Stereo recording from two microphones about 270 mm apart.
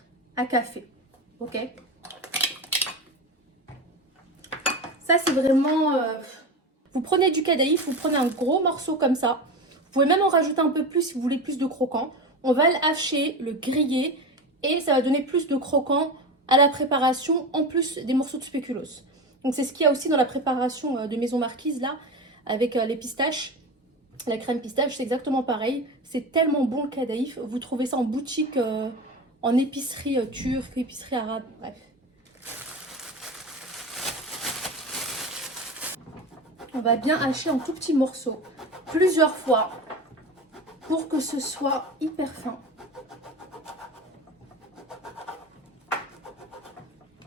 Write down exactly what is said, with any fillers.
à café. Ok? Ça, c'est vraiment... Euh, vous prenez du cadaïf, vous prenez un gros morceau comme ça. Vous pouvez même en rajouter un peu plus si vous voulez plus de croquant. On va le hacher, le griller et ça va donner plus de croquant à la préparation en plus des morceaux de spéculoos. Donc c'est ce qu'il y a aussi dans la préparation de Maison Marquise là avec les pistaches. La crème pistache, c'est exactement pareil. C'est tellement bon le cadaïf. Vous trouvez ça en boutique, euh, en épicerie euh, turque, épicerie arabe, bref. On va bien hacher en tout petits morceaux, plusieurs fois, pour que ce soit hyper fin.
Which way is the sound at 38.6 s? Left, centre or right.
Centre.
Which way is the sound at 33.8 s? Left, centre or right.
Centre.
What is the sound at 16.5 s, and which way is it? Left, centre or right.
A woman's voice, centre.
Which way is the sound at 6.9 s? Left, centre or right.
Centre.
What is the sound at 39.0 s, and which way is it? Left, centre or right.
Speech, centre.